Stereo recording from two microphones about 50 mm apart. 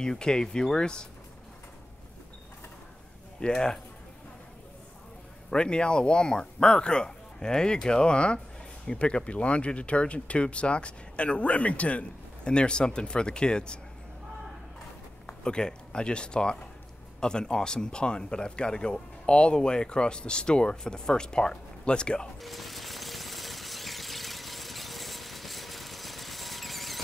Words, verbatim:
U K viewers. Yeah. Right in the aisle of Walmart. America! There you go, huh? You can pick up your laundry detergent, tube socks, and a Remington. And there's something for the kids. Okay, I just thought of an awesome pun, but I've got to go all the way across the store for the first part. Let's go.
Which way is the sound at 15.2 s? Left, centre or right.
Centre.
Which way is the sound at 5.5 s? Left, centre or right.
Centre.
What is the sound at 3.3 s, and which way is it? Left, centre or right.
Speech, centre.